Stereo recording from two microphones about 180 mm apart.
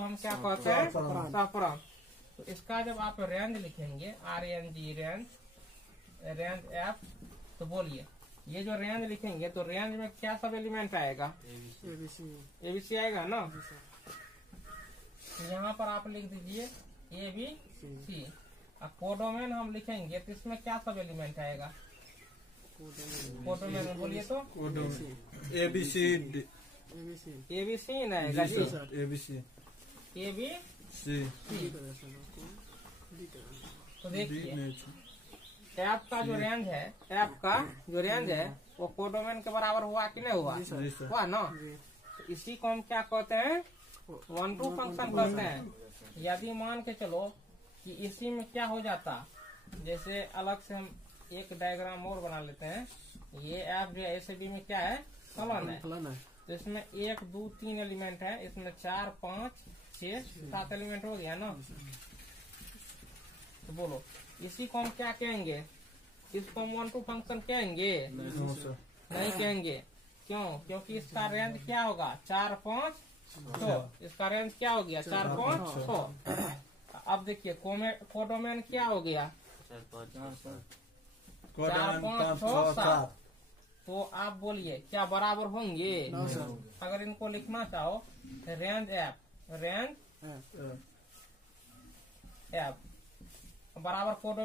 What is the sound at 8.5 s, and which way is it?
Speech, 10° left (ahead or behind).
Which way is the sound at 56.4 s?
20° left (ahead or behind).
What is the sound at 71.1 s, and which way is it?
Speech, 20° left (ahead or behind).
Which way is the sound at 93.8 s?
10° left (ahead or behind).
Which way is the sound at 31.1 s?
80° left.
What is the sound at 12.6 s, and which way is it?
Speech, 20° left (ahead or behind).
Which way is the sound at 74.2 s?
25° left (ahead or behind).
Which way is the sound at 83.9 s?
15° left (ahead or behind).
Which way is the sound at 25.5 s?
70° left (ahead or behind).